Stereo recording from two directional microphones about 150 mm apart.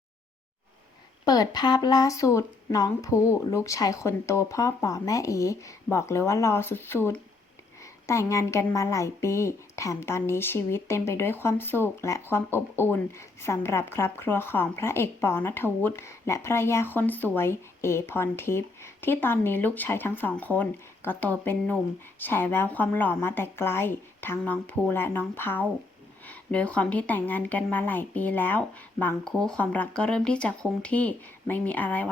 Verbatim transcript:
เปิดภาพล่าสุดน้องภูลูกชายคนโตพ่อป๋อแม่เอ๋บอกเลยว่ารอสุดๆแต่งงานกันมาหลายปีแถมตอนนี้ชีวิตเต็มไปด้วยความสุขและความอบอุ่นสำหรับครอบครัวของพระเอกป๋อณัฐวุฒิและภรรยาคนสวยเอ๋พรทิพย์ที่ตอนนี้ลูกชายทั้งสองคนก็โตเป็นหนุ่มฉายแววความหล่อมาแต่ไกลทั้งน้องภูและน้องเผาโดยความที่แต่งงานกันมาหลายปีแล้วบางคู่ความรักก็เริ่มที่จะคงที่ไม่มีอะไร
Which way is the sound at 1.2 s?
25° left (ahead or behind).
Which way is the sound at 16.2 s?
20° left (ahead or behind).